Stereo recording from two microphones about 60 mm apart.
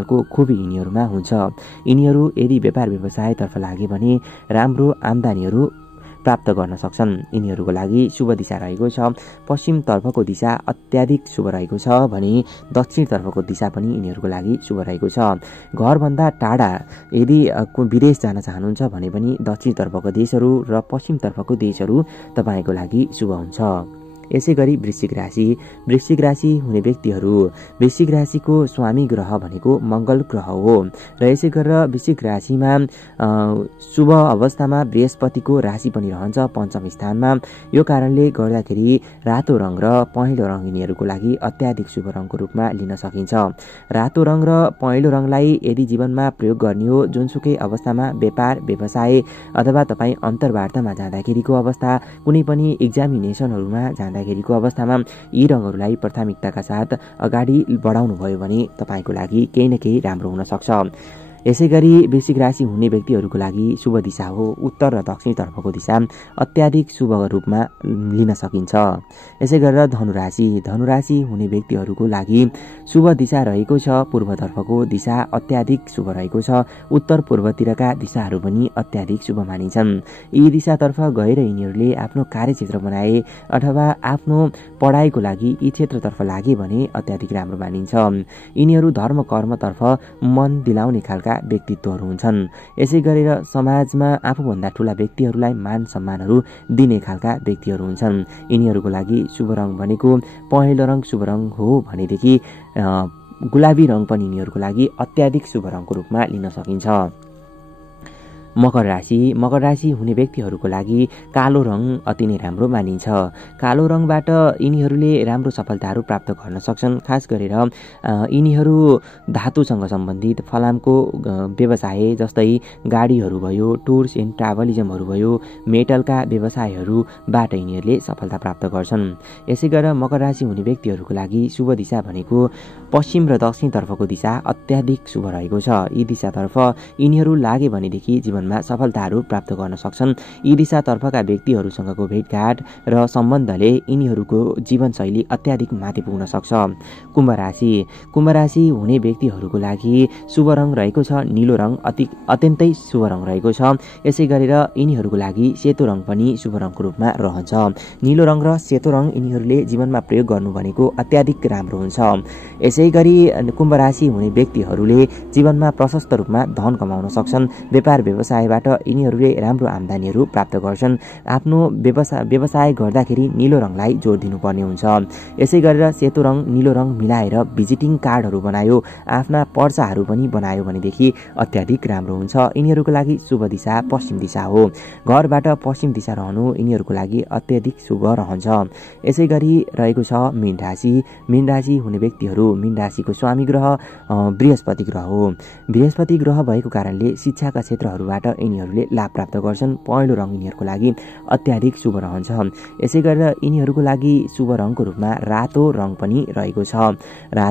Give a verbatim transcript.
को खुबी यिनीहरूमा हुन्छ। यिनीहरू यदि व्यापार व्यवसायतर्फ लागे भने राम्रो आम्दानीहरू प्राप्त गर्न सक्छन्। यिनीहरूको लागि शुभ दिशा रहेको छ पश्चिमतर्फको दिशा अत्याधिक शुभ रहेको छ भने दक्षिणतर्फको दिशा पनि यिनीहरूको लागि शुभ रहेको छ। घरभन्दा टाढा यदि विदेश जान चाहनुहुन्छ भने पनि दक्षिणतर्फको देशहरू र पश्चिमतर्फको देशहरू तपाईँको लागि शुभ हुन्छ। यसै गरी वृश्चिक राशि वृश्चिक राशि हुने व्यक्तिहरू वृश्चिक राशिको स्वामी ग्रह भनेको मङ्गल ग्रह हो र यसै गरेर वृश्चिक राशिमा शुभ अवस्थामा बृहस्पतिको राशि पनि रहन्छ पञ्चम स्थानमा। यो कारणले गर्दाखेरि रातो रङ र पहेँलो रङ यिनीहरूको लागि अत्याधिक शुभ रङको रूपमा लिन सकिन्छ। रातो रङ र पहेँलो रङलाई यदि जीवनमा प्रयोग गर्ने हो जुनसुकै अवस्थामा व्यापार व्यवसाय अथवा तपाईँ अन्तर्वार्तामा जाँदाखेरिको अवस्था कुनै पनि एक्जामिनेसनहरूमा जाँदा को अवस्थामा यी रङहरूलाई प्राथमिकताका साथ अगाडि बढाउनु भयो भने तपाईको लागि केही न केही राम्रो हुन सक्छ। यसै गरी वृश्चिक राशि हुने व्यक्तिहरूको लागि शुभ दिशा हो उत्तर र दक्षिणतर्फको दिशा अत्याधिक शुभ रूपमा लिन सकिन्छ। यसै गरेर धनुराशि धनुराशि हुने व्यक्तिहरूको लागि शुभ दिशा रहेको छ पूर्वतर्फको दिशा अत्याधिक शुभ रहेको छ। उत्तर पूर्वतिरका दिशाहरू पनि अत्याधिक शुभ मानिन्छन्। यी दिशातर्फ गएर यिनीहरूले आफ्नो कार्यक्षेत्र बनाए अथवा आफ्नो पढाइको लागि यी क्षेत्रतर्फ लागे भने अत्याधिक राम्रो मानिन्छ। यिनीहरू धर्म कर्मतर्फ मन दिलाउने खालका व्यक्तित्वहरू हुन्छन्। यसै गरेर समाजमा आफूभन्दा ठूला व्यक्तिहरूलाई मान सम्मानहरू दिने खालका व्यक्तिहरू हुन्छन्। यिनीहरूको लागि शुभ रङ भनेको पहेँलो रङ शुभ रङ हो भनेदेखि गुलाबी रङ पनि यिनीहरूको लागि अत्याधिक शुभ रङको रूपमा लिन सकिन्छ। मकर राशि मकर राशि हुने व्यक्तिहरूको लागि कालो रङ अति नै राम्रो मानिन्छ। कालो रङबाट यिनीहरूले राम्रो सफलताहरू प्राप्त गर्न सक्छन्। खास गरेर यिनीहरू धातुसँग सम्बन्धित फलामको व्यवसाय जस्तै गाडीहरू भयो टुर्स एन्ड ट्राभलिजमहरू भयो मेटलका व्यवसायहरूबाट यिनीहरूले सफलता प्राप्त गर्छन्। यसै गरेर मकर राशि हुने व्यक्तिहरूको लागि शुभ दिशा भनेको पश्चिम र दक्षिणतर्फको दिशा अत्याधिक शुभ रहेको छ। यी दिशातर्फ यिनीहरू लागे भनेदेखि जीवन सफलताहरू प्राप्त गर्न सक्छन्। यी दिशातर्फका व्यक्तिहरूसँगको भेटघाट र सम्बन्धले यिनीहरूको जीवनशैली अत्याधिक माथि पुग्न सक्छ। कुम्भ राशि कुम्भ राशि हुने व्यक्तिहरूको लागि शुभ रङ रहेको छ नीलो रङ अति अत्यन्तै शुभ रङ रहेको छ। यसै गरेर यिनीहरूको लागि सेतो रङ पनि शुभ रङको रूपमा रहन्छ। नीलो रङ र सेतो रङ यिनीहरूले जीवनमा प्रयोग गर्नु भनेको अत्याधिक राम्रो हुन्छ। यसै गरी कुम्भ राशि हुने व्यक्तिहरूले जीवनमा प्रशस्त रूपमा धन कमाउन सक्छन्। व्यापार व्यवसाय व्यवसायबाट यिनीहरूले राम्रो आम्दानीहरू प्राप्त गर्छन्। आफ्नो व्यवसाय व्यवसाय गर्दाखेरि नीलो रङलाई जोड दिनुपर्ने हुन्छ। यसै गरेर सेतो रङ नीलो रङ मिलाएर भिजिटिङ कार्डहरू बनायो आफ्ना पर्चाहरू पनि बनायो भनेदेखि अत्याधिक राम्रो हुन्छ। यिनीहरूको लागि शुभ दिशा पश्चिम दिशा हो। घरबाट पश्चिम दिशा रहनु यिनीहरूको लागि अत्याधिक शुभ रहन्छ। यसै गरी रहेको छ मीन राशि मीन राशि हुने व्यक्तिहरू मीन राशिको स्वामी ग्रह बृहस्पति ग्रह हो। बृहस्पति ग्रह भएको कारणले शिक्षाका क्षेत्रहरूबाट यिनीहरूले लाभ प्राप्त गर्छन्। पहेँलो रङ यिनीहरूको लागि अत्याधिक शुभ रहन्छ। यसै गरेर यिनीहरूको लागि शुभ रङको रूपमा रातो रङ पनि रहेको छ।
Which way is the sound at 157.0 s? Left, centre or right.
Left.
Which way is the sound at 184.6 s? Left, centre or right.
Left.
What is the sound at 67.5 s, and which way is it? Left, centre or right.
Speech, left.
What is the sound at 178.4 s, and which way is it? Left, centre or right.
Speech, left.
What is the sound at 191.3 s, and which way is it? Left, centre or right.
Speech, left.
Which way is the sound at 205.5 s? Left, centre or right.
Left.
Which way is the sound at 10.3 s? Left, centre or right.
Left.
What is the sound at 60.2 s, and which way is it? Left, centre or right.
Speech, left.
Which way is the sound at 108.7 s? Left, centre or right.
Left.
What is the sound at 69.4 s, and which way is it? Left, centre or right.
Speech, left.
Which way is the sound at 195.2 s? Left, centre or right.
Left.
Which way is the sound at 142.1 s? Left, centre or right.
Left.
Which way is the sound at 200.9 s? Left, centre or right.
Left.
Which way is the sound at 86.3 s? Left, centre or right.
Left.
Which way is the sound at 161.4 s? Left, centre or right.
Left.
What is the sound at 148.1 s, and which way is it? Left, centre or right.
Speech, centre.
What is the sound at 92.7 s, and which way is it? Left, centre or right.
Speech, left.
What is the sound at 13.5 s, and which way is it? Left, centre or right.
Speech, left.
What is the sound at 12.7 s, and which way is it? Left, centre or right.
Speech, left.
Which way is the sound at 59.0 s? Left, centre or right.
Left.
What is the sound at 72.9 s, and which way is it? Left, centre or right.
Speech, left.